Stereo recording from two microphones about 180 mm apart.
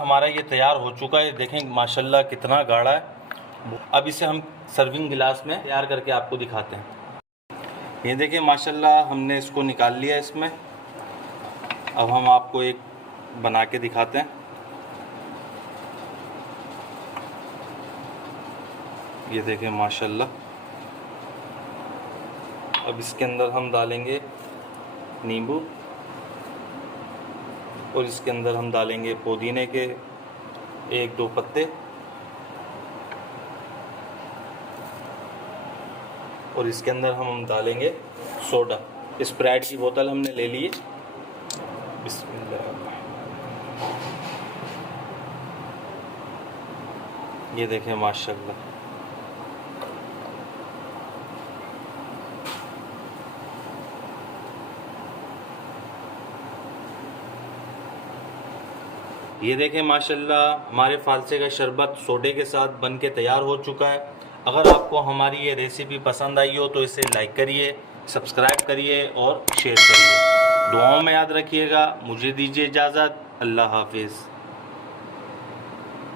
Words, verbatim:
हमारा ये तैयार हो चुका है, देखें माशाल्लाह कितना गाढ़ा है। अब इसे हम सर्विंग गिलास में तैयार करके आपको दिखाते हैं। ये देखिए माशाल्लाह हमने इसको निकाल लिया इसमें। अब हम आपको एक बना के दिखाते हैं। ये देखिए माशाल्लाह। अब इसके अंदर हम डालेंगे नींबू और इसके अंदर हम डालेंगे पुदीने के एक दो पत्ते और इसके अंदर हम डालेंगे सोडा। स्प्राइट की बोतल हमने ले ली है। बिस्मिल्लाह। ये देखें माशाल्लाह। ये देखें माशाल्लाह हमारे फालसे का शरबत सोडे के साथ बन के तैयार हो चुका है। अगर आपको हमारी ये रेसिपी पसंद आई हो तो इसे लाइक करिए, सब्सक्राइब करिए और शेयर करिए। दुआओं में याद रखिएगा। मुझे दीजिए इजाज़त। अल्लाह हाफिज़।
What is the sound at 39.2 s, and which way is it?
Speech, 35° right (ahead or behind).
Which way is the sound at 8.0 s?
50° right (ahead or behind).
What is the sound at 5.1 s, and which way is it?
A man's voice, 20° right (ahead or behind).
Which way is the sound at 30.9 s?
55° right (ahead or behind).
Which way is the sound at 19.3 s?
45° right (ahead or behind).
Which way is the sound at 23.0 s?
40° right (ahead or behind).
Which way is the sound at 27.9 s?
50° right (ahead or behind).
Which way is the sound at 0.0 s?
45° right (ahead or behind).